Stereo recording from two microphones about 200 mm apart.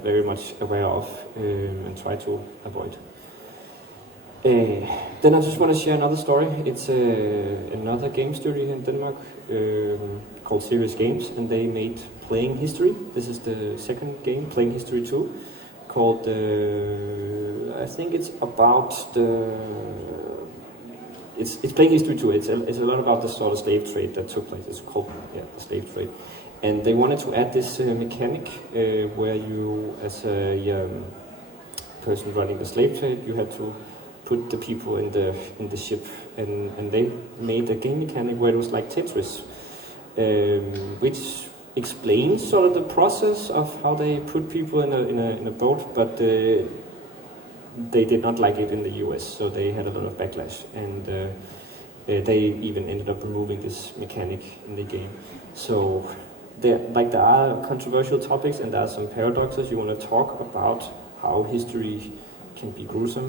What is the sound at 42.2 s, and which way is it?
Speech, 50° right (ahead or behind).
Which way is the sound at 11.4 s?
50° right (ahead or behind).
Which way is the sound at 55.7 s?
55° right (ahead or behind).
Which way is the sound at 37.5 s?
50° right (ahead or behind).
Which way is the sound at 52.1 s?
50° right (ahead or behind).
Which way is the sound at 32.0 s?
50° right (ahead or behind).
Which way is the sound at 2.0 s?
50° right (ahead or behind).